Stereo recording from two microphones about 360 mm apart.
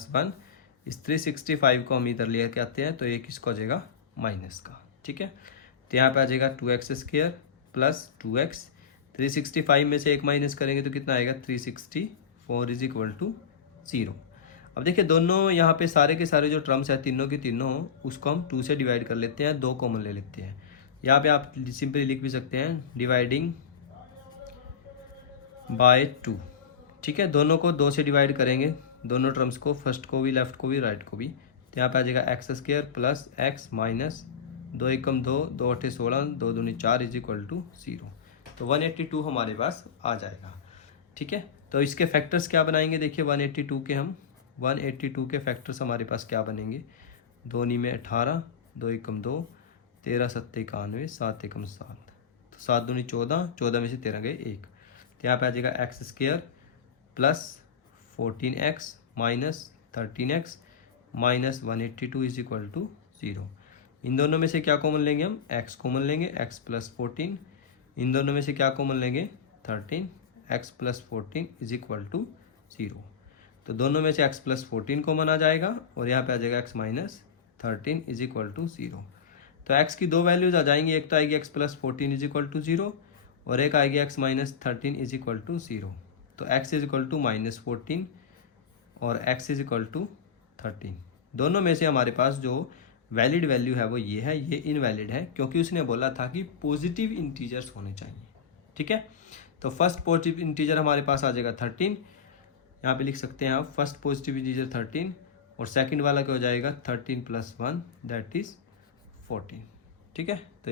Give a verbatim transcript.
One, इस three sixty five को हम इधर लेके आते हैं तो ये किसको आ जाएगा, माइनस का। ठीक है, तो यहाँ पे आ जाएगा to x square plus two x, three sixty five में से एक माइनस करेंगे तो कितना आएगा, three sixty four is equal to zero. अब देखिए दोनों यहाँ पे सारे के सारे जो टर्म्स है तीनों के तीनों, उसको हम टू से डिवाइड कर लेते हैं, दो कॉमन ले लेते हैं। यहाँ पे आप सिंपली लिख भी सकते हैं डिवाइडिंग बाय टू। ठीक है, दोनों को दो से डिवाइड करेंगे, दोनों टर्म्स को, फर्स्ट को भी, लेफ्ट को भी, राइट को भी। तो यहाँ पे आ जाएगा x square plus x minus दो एकम दो, दो अठे सोलह, दो दूनी चार इज इक्वल टू जीरो। तो वन एट्टी टू हमारे पास आ जाएगा। ठीक है, तो इसके फैक्टर्स क्या बनाएंगे, देखिए वन एट्टी टू के हम वन एट्टी टू के फैक्टर्स हमारे पास क्या बनेंगे, दो नी में अठारह, दो एकम दो, तेरह सत्ते इक्यानवे, सात एकम सात, तो सात दूनी चौदह, चौदह में से तेरह गए एक। तो यहाँ पे आ जाएगा x square plus fourteen x minus thirteen x minus one eighty two is equal to zero. इन दोनों में से क्या कॉमन लेंगे हम, x कॉमन लेंगे, x प्लस फोर्टीन। इन दोनों में से क्या कॉमन लेंगे, thirteen, x plus fourteen is equal to zero. तो दोनों में से x प्लस फोर्टीन कॉमन आ जाएगा और यहाँ पे आ जाएगा x minus thirteen is equal to zero. तो x की दो वैल्यूज आ जाएंगी, एक तो आएगी x plus fourteen is equal to zero और एक आएगी x minus thirteen is equal to zero. तो x is equal to minus fourteen और x is equal to thirteen. दोनों में से हमारे पास जो वैलिड वैल्यू है वो ये है, ये इनवैलिड है क्योंकि उसने बोला था कि पॉजिटिव इंटीजर्स होने चाहिए। ठीक है, तो फर्स्ट पॉजिटिव इंटीजर हमारे पास आ जाएगा थर्टीन, यहाँ पे लिख सकते हैं आप फर्स्ट पॉजिटिव इंटीजर थर्टीन और सेकंड वाला क्या हो जाएगा, thirteen plus one that is fourteen. ठीक है, तो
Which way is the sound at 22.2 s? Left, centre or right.
Left.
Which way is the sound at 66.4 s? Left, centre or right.
Left.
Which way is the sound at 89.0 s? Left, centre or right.
Left.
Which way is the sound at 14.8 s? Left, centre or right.
Left.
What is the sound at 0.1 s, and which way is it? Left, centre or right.
Speech, left.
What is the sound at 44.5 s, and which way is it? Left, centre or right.
Speech, left.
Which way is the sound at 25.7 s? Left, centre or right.
Left.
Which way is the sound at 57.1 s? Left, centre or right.
Left.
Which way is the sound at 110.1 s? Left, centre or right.
Centre.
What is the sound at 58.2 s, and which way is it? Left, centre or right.
Speech, left.